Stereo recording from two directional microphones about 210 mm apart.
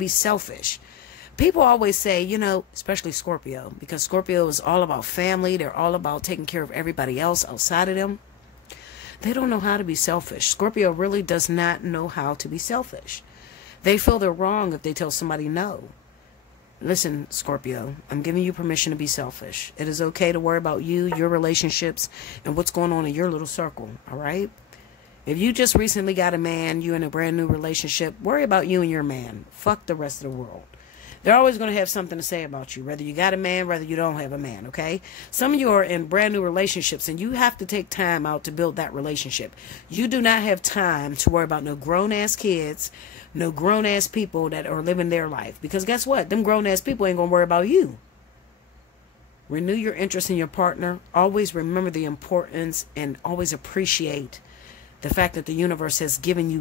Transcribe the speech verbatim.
be selfish. People always say, you know, especially Scorpio, because Scorpio is all about family. They're all about taking care of everybody else outside of them. They don't know how to be selfish. Scorpio really does not know how to be selfish. They feel they're wrong if they tell somebody no. Listen, Scorpio, I'm giving you permission to be selfish. It is okay to worry about you, your relationships, and what's going on in your little circle, all right? If you just recently got a man, you're in a brand new relationship, worry about you and your man. Fuck the rest of the world. They're always going to have something to say about you, whether you got a man, whether you don't have a man, okay? Some of you are in brand new relationships, and you have to take time out to build that relationship. You do not have time to worry about no grown-ass kids, no grown-ass people that are living their life. Because guess what? Them grown-ass people ain't going to worry about you. Renew your interest in your partner. Always remember the importance and always appreciate the fact that the universe has given you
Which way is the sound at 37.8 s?
40° left (ahead or behind).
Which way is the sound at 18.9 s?
40° left (ahead or behind).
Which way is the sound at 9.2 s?
45° left (ahead or behind).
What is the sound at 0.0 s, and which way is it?
Speech, 45° left (ahead or behind).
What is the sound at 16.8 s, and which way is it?
Speech, 45° left (ahead or behind).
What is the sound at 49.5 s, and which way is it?
Speech, 40° left (ahead or behind).